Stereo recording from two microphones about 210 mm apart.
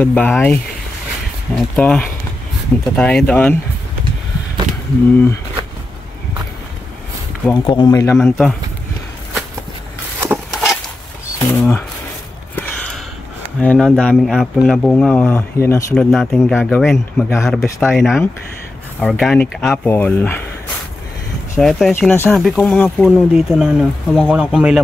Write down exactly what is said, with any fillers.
bahay. Ito, punta tayo doon. Hmm. Huwag ko kung may laman to. So, ayan o, daming apple na bunga o. Yan ang sunod natin gagawin. Mag-harvest tayo ng organic apple. So ito yung sinasabi kong mga puno dito na ano. Huwag ko lang kung may laman.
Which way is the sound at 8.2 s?
Centre (ahead or behind).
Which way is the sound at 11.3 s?
10° left (ahead or behind).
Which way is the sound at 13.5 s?
5° left (ahead or behind).